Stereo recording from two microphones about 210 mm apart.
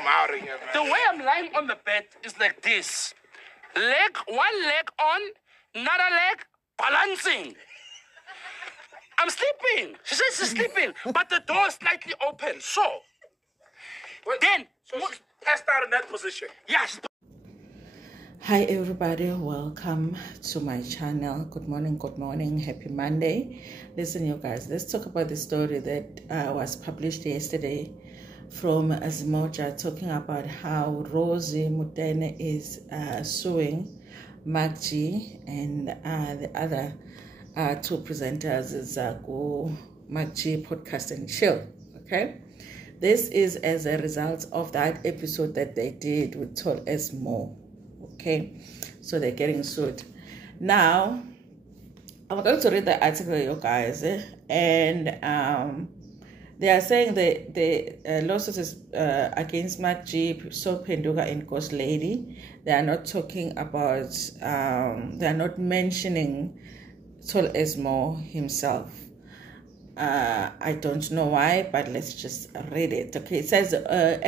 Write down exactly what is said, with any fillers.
I'm out of here, man. The way I'm lying on the bed is like this. Leg, one leg on, another leg balancing. I'm sleeping. She says she's sleeping, but the door is slightly open. So, Wait, then... So she's passed out in that position? Yes. Hi everybody, welcome to my channel. Good morning, good morning, happy Monday. Listen you guys, let's talk about the story that uh, was published yesterday from Azimoja, talking about how Rosie Mutene is uh, suing Mark G and uh, the other uh, two presenters, Zago, Mark G Podcast and Chill. Okay, this is as a result of that episode that they did with Tall as Mo. Okay, so they're getting sued. Now, I'm going to read the article, you guys, and um, they are saying that the uh, lawsuit is uh, against Mark G, Soul Penduka, and Ghost Lady. They are not talking about, um, they are not mentioning Tall as Mo himself. Uh, I don't know why, but let's just read it. Okay, it says... Uh,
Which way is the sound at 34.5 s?
15° left (ahead or behind).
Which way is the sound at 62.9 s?
40° right (ahead or behind).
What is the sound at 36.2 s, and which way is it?
Speech, 40° right (ahead or behind).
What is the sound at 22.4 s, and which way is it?
Speech, 15° left (ahead or behind).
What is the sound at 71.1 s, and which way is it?
Speech, 45° right (ahead or behind).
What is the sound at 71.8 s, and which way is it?
Speech, 15° left (ahead or behind).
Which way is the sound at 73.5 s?
40° right (ahead or behind).